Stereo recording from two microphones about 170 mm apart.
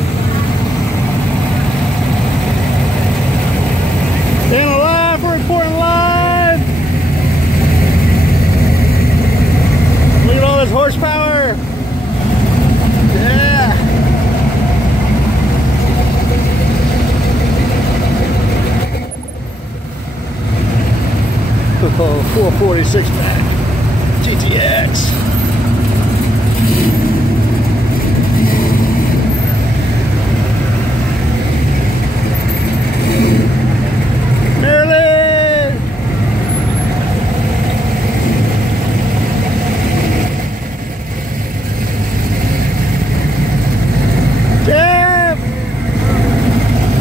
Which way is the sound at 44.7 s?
30° left (ahead or behind).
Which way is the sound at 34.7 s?
30° left (ahead or behind).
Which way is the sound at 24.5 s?
30° left (ahead or behind).